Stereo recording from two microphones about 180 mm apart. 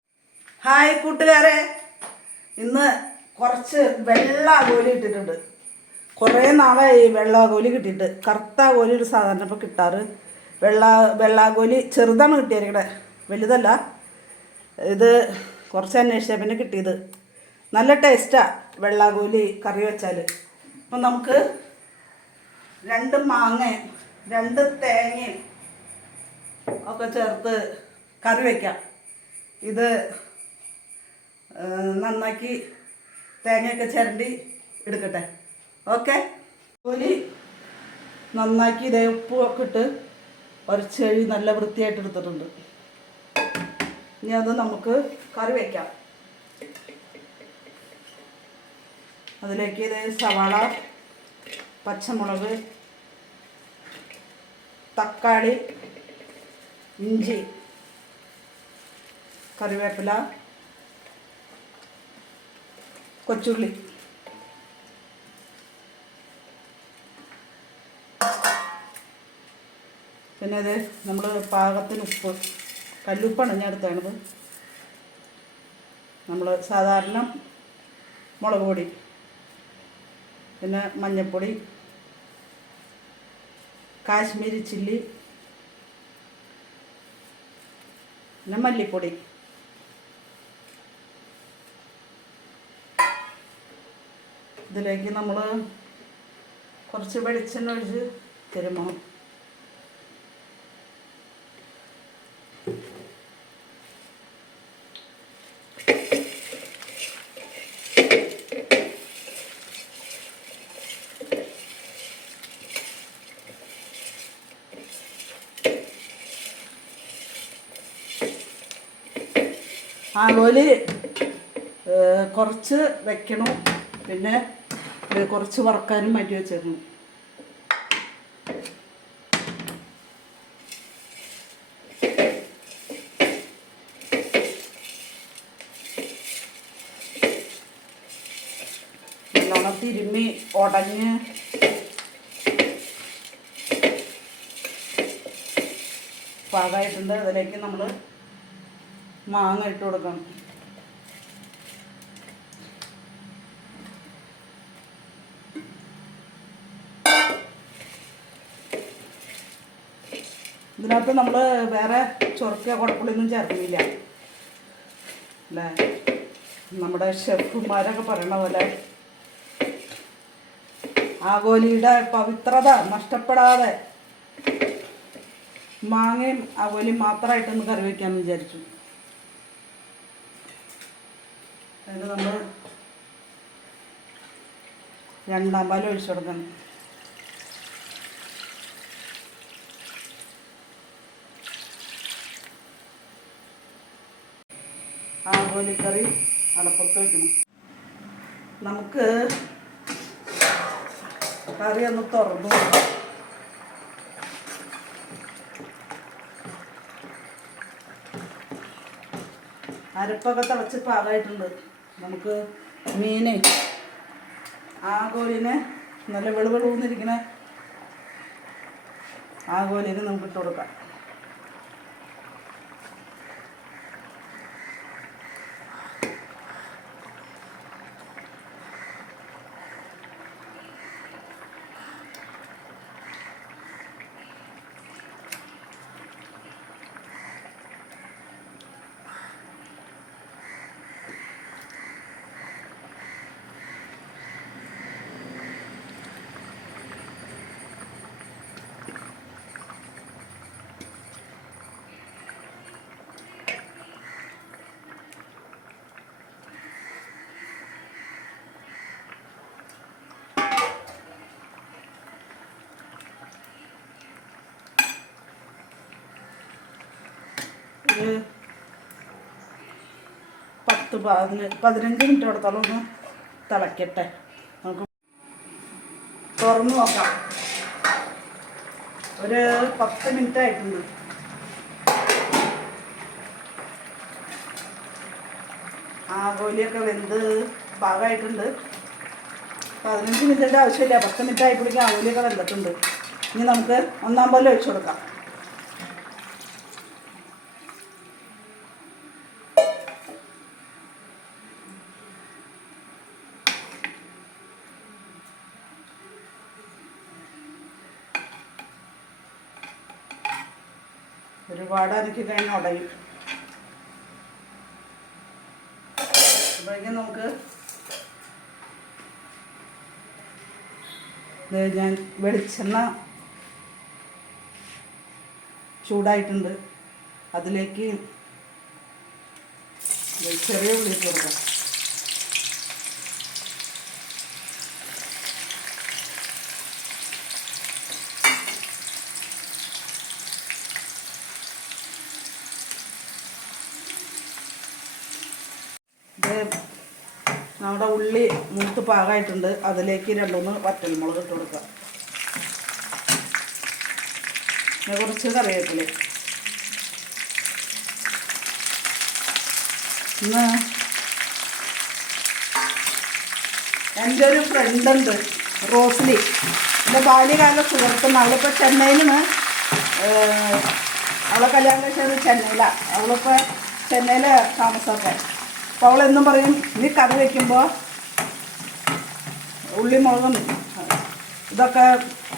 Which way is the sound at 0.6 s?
10° right (ahead or behind).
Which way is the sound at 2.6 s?
20° right (ahead or behind).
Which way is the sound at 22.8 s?
5° left (ahead or behind).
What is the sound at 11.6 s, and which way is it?
Speech, 10° right (ahead or behind).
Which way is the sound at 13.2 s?
30° right (ahead or behind).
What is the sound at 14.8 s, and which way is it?
Speech, 35° right (ahead or behind).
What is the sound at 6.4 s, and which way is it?
Speech, 35° right (ahead or behind).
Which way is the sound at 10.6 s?
20° right (ahead or behind).